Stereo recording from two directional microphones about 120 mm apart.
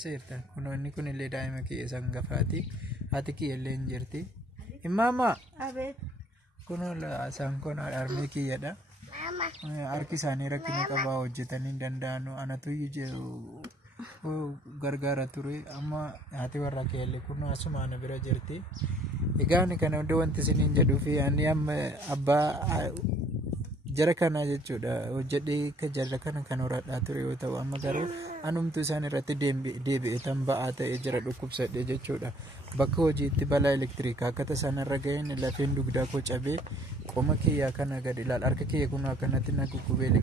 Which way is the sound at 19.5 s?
20° right (ahead or behind).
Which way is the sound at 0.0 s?
10° right (ahead or behind).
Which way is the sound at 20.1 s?
15° right (ahead or behind).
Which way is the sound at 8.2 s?
15° right (ahead or behind).